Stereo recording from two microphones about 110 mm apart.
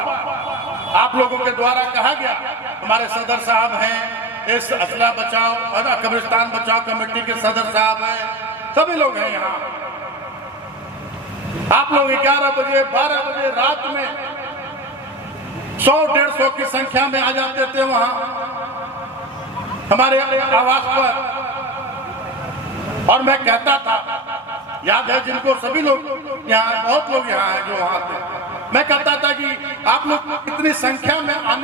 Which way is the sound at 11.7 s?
20° right (ahead or behind).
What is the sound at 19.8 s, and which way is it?
A man's voice, 20° right (ahead or behind).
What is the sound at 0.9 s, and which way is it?
A man's voice, 20° right (ahead or behind).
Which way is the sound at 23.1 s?
20° right (ahead or behind).